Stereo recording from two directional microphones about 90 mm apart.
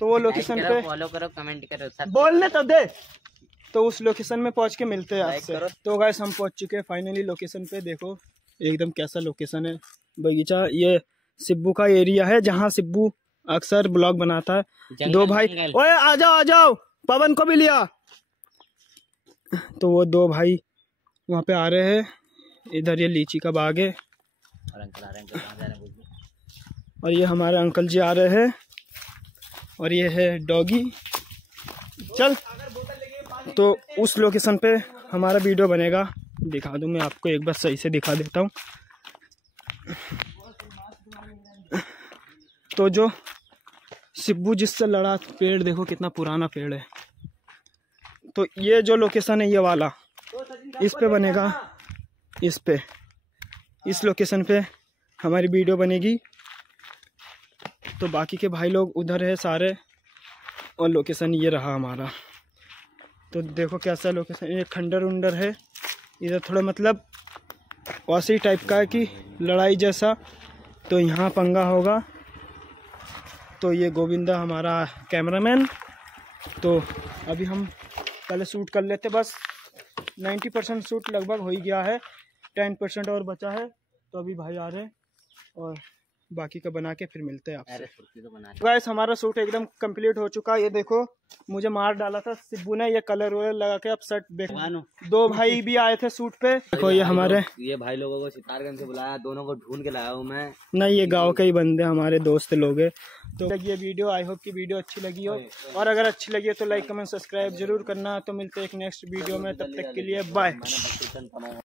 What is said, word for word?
तो वो लोकेशन पे फॉलो करो, कमेंट करो, सब बोलने तो दे। तो उस लोकेशन में पहुंच के मिलते हैं आपसे। तो गाइस हम पहुंच चुके हैं फाइनली लोकेशन पे। देखो एकदम कैसा लोकेशन है बगीचा। ये सिब्बू का एरिया है जहाँ सिब्बू अक्सर ब्लॉग बनाता है। दो भाई, ओए आ जाओ आ जाओ, पवन को भी लिया। तो वो दो भाई वहाँ पे आ रहे हैं। इधर ये लीची का बाग है और अंकल आ रहे हैं, और ये हमारे अंकल जी आ रहे हैं, और ये है डॉगी। चल तो उस लोकेशन पे हमारा वीडियो बनेगा, दिखा दूँ मैं आपको, एक बार सही से दिखा देता हूँ। तो जो सिब्बू जिससे लड़ा पेड़ देखो कितना पुराना पेड़ है। तो ये जो लोकेशन है ये वाला, इस पे बनेगा, इस पे इस लोकेशन पे हमारी वीडियो बनेगी। तो बाकी के भाई लोग उधर है सारे, और लोकेशन ये रहा हमारा। तो देखो कैसा लोकेशन, ये खंडर उंडर है इधर, थोड़ा मतलब वैसे ही टाइप का है कि लड़ाई जैसा। तो यहाँ पंगा होगा। तो ये गोविंदा हमारा कैमरामैन। तो अभी हम पहले शूट कर लेते, बस नब्बे परसेंट शूट लगभग हो ही गया है, दस परसेंट और बचा है। तो अभी भाई आ रहे हैं और बाकी का बना के फिर मिलते हैं आपसे। गाइस हमारा शूट एकदम कंप्लीट हो चुका है। ये देखो मुझे मार डाला था सिब्बू ने, ये कलर वलर लगा के अब शर्ट देख। दो भाई भी आए थे शूट पे। देखो ये हमारे ये भाई लोगों को सितारगंज से बुलाया, दोनों को ढूंढ के लाया हूँ मैं। नहीं ये गाँव के ही बंदे हमारे दोस्त लोग हैं। तो ये वीडियो आई होप की वीडियो अच्छी लगी हो, और अगर अच्छी लगी हो तो लाइक कमेंट सब्सक्राइब जरूर करना। तो मिलते हैं एक नेक्स्ट वीडियो में, तब तक के लिए बाय।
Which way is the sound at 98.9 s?
40° left (ahead or behind).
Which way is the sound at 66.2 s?
5° right (ahead or behind).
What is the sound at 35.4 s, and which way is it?
Speech, 10° left (ahead or behind).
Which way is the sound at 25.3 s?
15° left (ahead or behind).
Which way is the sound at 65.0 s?
35° right (ahead or behind).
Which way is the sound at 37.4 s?
15° right (ahead or behind).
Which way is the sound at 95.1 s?
45° left (ahead or behind).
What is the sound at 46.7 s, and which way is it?
Speech, 10° left (ahead or behind).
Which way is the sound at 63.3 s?
10° right (ahead or behind).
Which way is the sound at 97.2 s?
20° left (ahead or behind).